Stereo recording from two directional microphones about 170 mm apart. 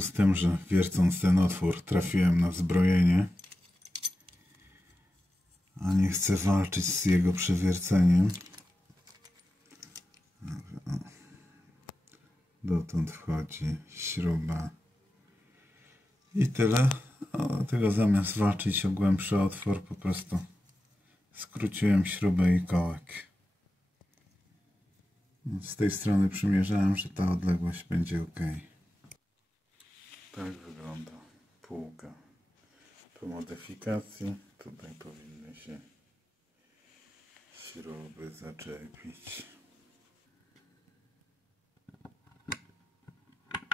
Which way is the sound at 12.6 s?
15° right (ahead or behind).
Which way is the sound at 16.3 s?
15° right (ahead or behind).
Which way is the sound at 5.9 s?
15° right (ahead or behind).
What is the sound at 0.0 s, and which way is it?
Speech, 15° right (ahead or behind).